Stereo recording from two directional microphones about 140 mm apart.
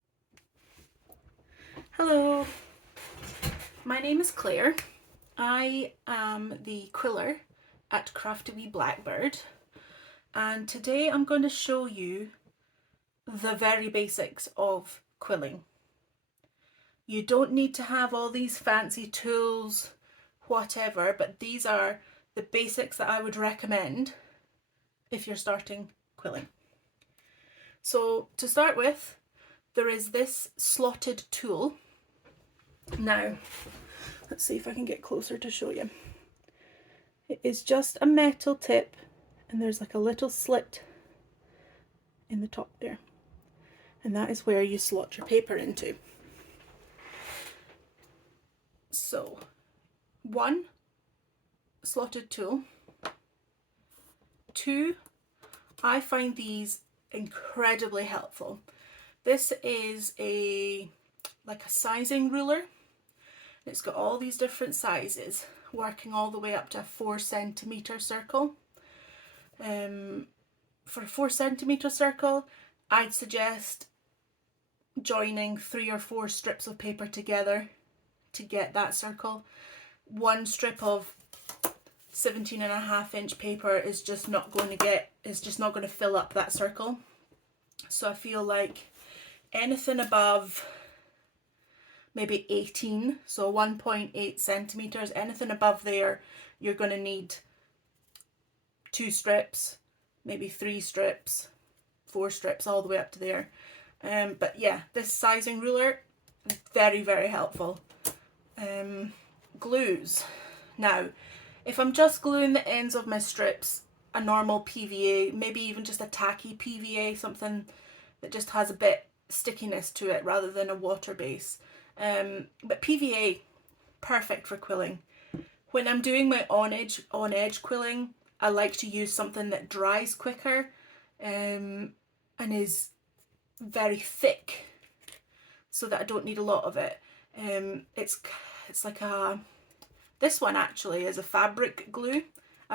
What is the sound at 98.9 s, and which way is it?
Speech, 35° right (ahead or behind).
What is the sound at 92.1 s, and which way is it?
Speech, 30° right (ahead or behind).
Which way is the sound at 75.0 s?
40° right (ahead or behind).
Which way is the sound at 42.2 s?
15° right (ahead or behind).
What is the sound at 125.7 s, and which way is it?
Speech, 45° right (ahead or behind).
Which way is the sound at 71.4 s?
40° right (ahead or behind).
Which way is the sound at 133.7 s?
35° right (ahead or behind).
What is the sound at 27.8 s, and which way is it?
Speech, 50° right (ahead or behind).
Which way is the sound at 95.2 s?
35° right (ahead or behind).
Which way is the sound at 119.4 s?
30° right (ahead or behind).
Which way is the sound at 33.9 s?
25° right (ahead or behind).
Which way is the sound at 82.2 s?
40° right (ahead or behind).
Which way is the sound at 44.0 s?
15° right (ahead or behind).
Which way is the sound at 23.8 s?
30° right (ahead or behind).